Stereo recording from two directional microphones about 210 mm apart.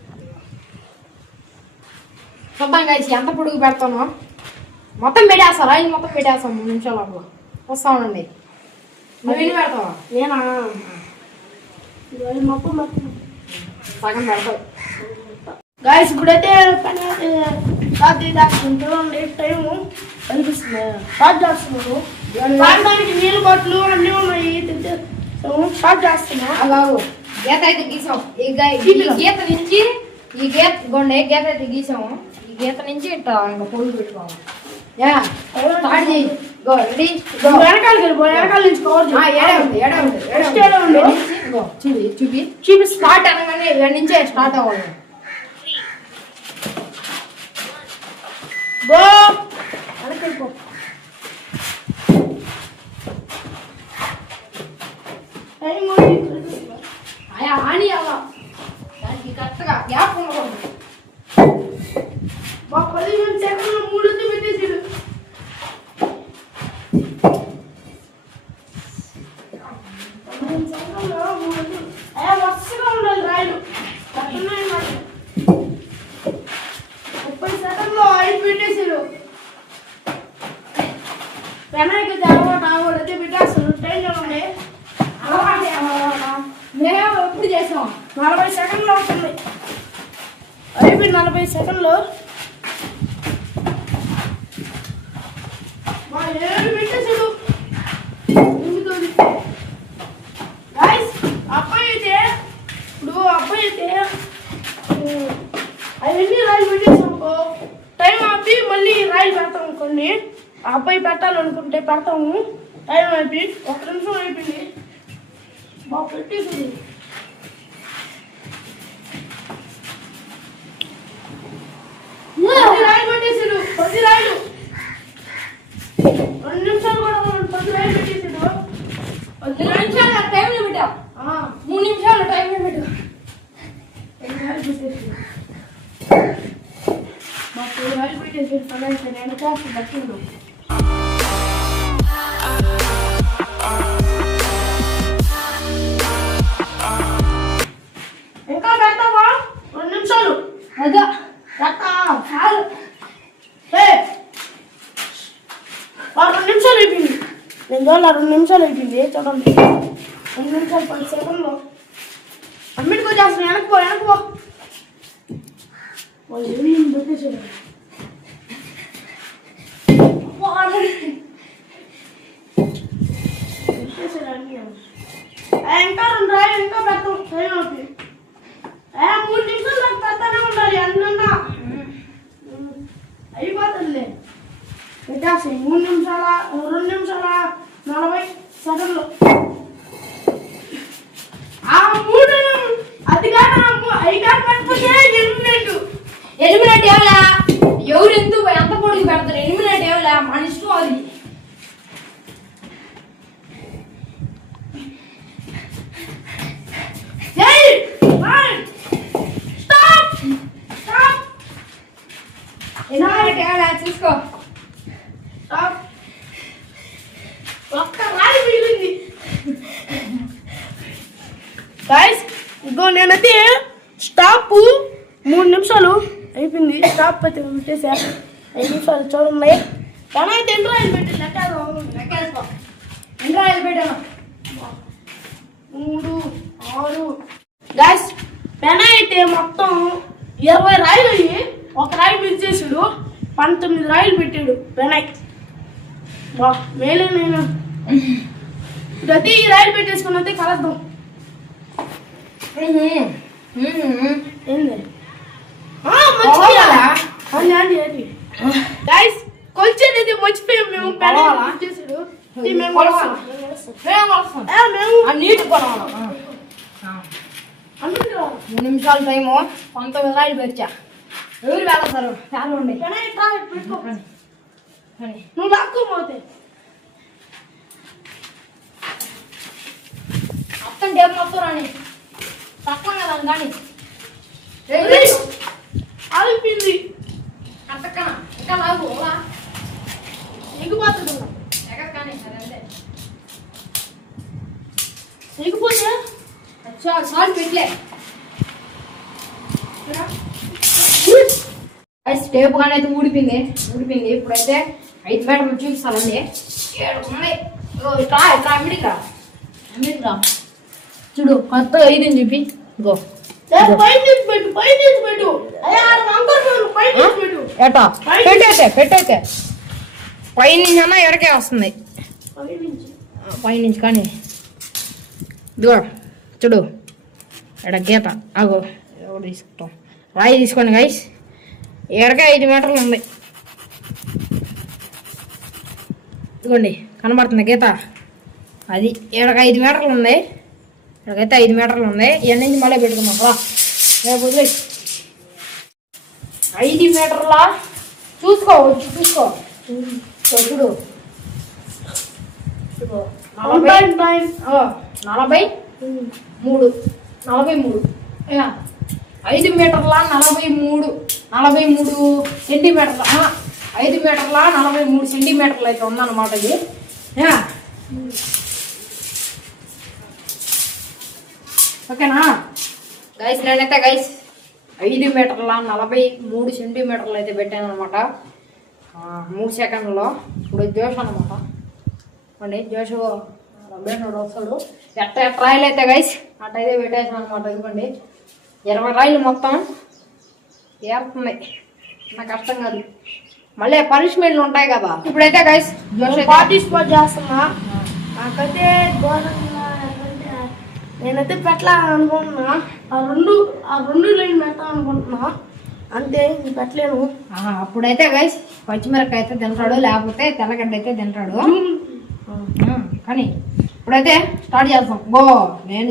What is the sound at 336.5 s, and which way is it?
A woman's voice, 45° right (ahead or behind).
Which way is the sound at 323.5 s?
40° right (ahead or behind).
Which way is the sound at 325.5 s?
50° right (ahead or behind).